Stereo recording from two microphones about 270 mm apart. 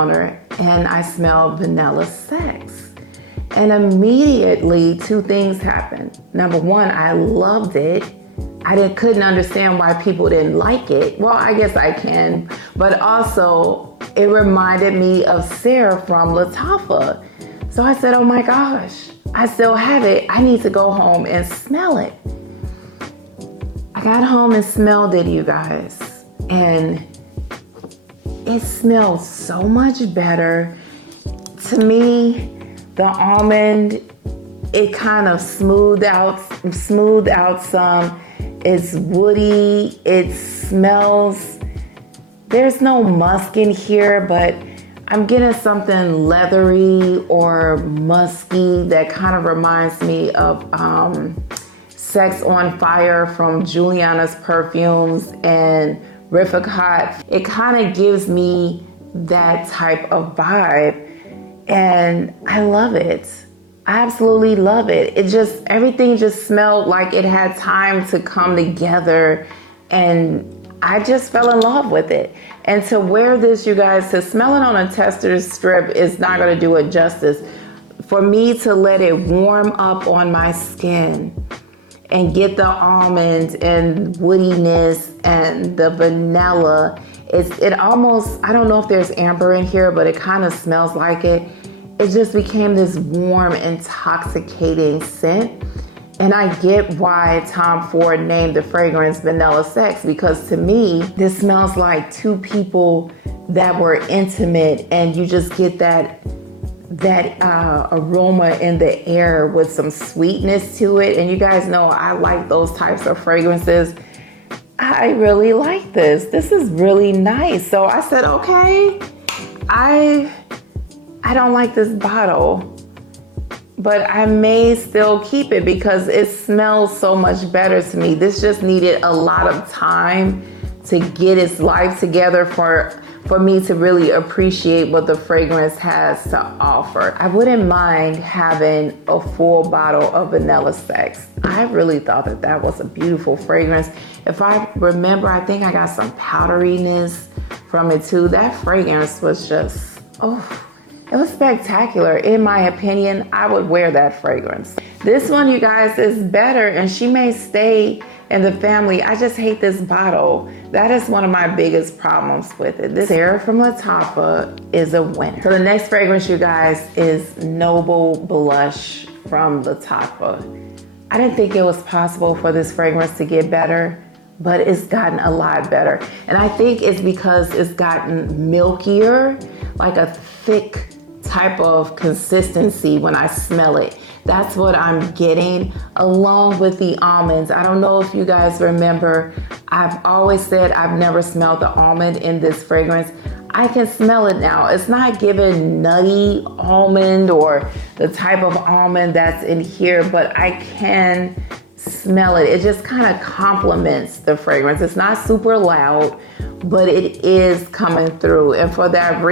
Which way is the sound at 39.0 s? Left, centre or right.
Right.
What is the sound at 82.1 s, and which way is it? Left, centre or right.
Music, right.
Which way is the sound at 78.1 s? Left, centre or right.
Right.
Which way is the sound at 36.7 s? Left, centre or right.
Right.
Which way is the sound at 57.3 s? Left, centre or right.
Right.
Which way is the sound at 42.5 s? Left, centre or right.
Right.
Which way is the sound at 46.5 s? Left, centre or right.
Right.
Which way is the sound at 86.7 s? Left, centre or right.
Right.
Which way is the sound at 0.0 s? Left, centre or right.
Right.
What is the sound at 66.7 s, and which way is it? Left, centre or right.
Speech, right.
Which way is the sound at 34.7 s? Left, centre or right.
Right.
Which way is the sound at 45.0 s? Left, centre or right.
Right.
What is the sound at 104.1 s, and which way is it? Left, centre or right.
Speech, right.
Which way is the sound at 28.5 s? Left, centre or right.
Right.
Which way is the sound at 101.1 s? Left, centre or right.
Right.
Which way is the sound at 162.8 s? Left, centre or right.
Right.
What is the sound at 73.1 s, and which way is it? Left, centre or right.
A woman's voice, right.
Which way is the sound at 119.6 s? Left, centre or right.
Right.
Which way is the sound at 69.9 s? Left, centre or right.
Right.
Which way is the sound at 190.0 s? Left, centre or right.
Right.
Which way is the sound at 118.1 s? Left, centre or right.
Right.